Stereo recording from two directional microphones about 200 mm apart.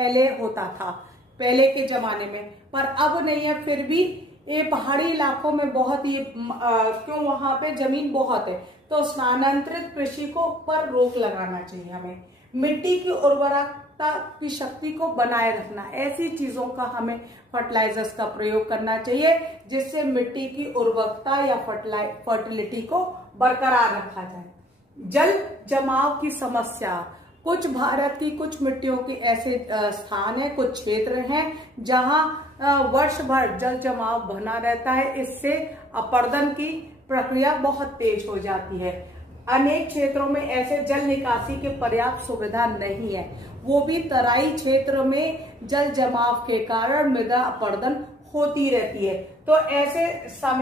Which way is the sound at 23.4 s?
10° right (ahead or behind).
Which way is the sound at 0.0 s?
20° right (ahead or behind).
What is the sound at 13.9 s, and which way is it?
A woman's voice, 20° right (ahead or behind).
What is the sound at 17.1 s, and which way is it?
A woman's voice, 20° right (ahead or behind).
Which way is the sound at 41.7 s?
10° right (ahead or behind).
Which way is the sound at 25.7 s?
10° right (ahead or behind).